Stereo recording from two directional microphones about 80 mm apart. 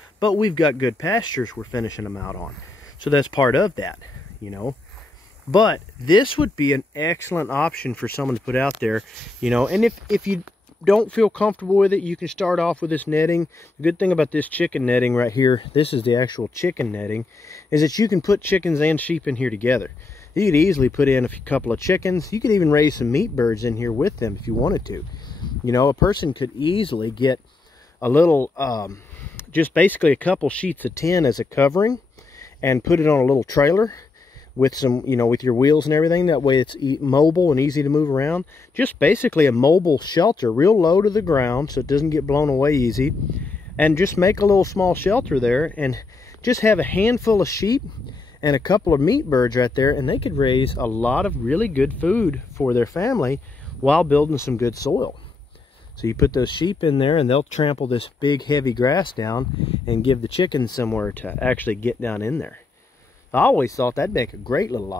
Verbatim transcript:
But we've got good pastures we're finishing them out on. So that's part of that, you know. But this would be an excellent option for someone to put out there, you know. And if, if you don't feel comfortable with it, you can start off with this netting. The good thing about this chicken netting right here, this is the actual chicken netting, is that you can put chickens and sheep in here together. You could easily put in a couple of chickens. You could even raise some meat birds in here with them if you wanted to. You know, a person could easily get a little, um, just basically a couple sheets of tin as a covering and put it on a little trailer with some, you know, with your wheels and everything. That way it's e mobile and easy to move around. Just basically a mobile shelter, real low to the ground so it doesn't get blown away easy. And just make a little small shelter there and just have a handful of sheep and a couple of meat birds right there, and they could raise a lot of really good food for their family while building some good soil. So you put those sheep in there and they'll trample this big heavy grass down and give the chickens somewhere to actually get down in there. I always thought that'd make a great little option.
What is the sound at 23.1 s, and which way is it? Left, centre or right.
Speech, left.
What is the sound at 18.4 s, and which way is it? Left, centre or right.
Speech, left.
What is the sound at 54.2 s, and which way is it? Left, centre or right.
Speech, left.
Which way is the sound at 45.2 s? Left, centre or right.
Centre.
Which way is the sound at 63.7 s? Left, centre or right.
Left.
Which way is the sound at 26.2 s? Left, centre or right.
Left.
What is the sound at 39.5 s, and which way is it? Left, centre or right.
Speech, left.